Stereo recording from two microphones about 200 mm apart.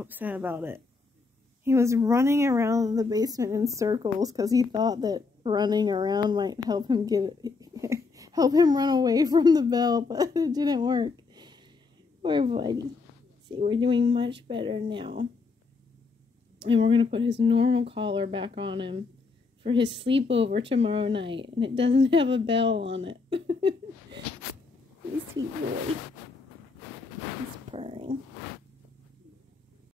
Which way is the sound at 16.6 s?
25° right (ahead or behind).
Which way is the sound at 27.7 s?
30° right (ahead or behind).